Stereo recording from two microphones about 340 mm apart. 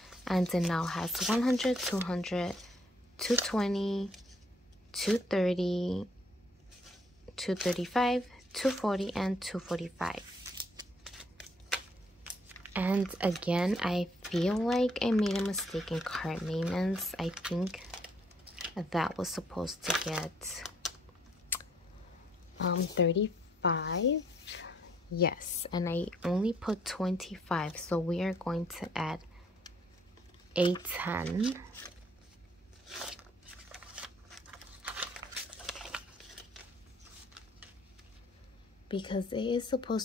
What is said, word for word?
and it now has one hundred, two hundred, two twenty, two thirty, two thirty-five, two forty, and two forty-five. And again, I feel like I made a mistake in cart maintenance. I think that was supposed to get um thirty-five. Yes, and I only put twenty-five, so we are going to add a ten. Because it is supposed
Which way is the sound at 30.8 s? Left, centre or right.
Centre.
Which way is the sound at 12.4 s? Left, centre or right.
Centre.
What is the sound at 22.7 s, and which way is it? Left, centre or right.
Speech, left.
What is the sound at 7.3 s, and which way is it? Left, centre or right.
Speech, centre.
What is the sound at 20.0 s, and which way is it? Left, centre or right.
Speech, centre.